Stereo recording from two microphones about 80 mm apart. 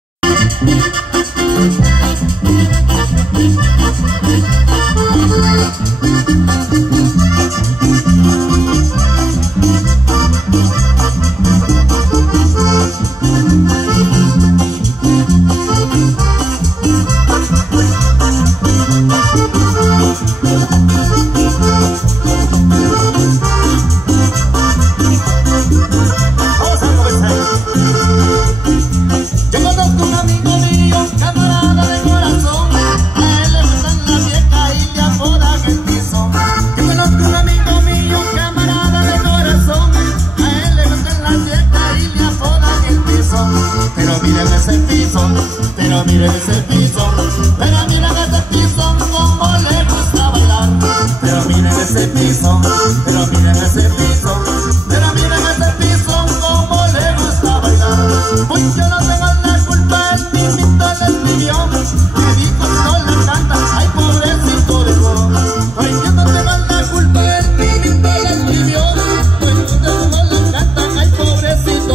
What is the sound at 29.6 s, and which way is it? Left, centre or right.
Music, right.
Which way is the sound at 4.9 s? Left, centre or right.
Right.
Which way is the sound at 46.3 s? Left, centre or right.
Right.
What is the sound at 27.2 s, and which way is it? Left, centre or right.
Accordion, right.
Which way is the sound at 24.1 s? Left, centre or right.
Right.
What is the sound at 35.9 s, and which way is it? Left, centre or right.
Music, right.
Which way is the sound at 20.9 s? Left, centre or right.
Right.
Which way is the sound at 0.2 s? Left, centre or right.
Right.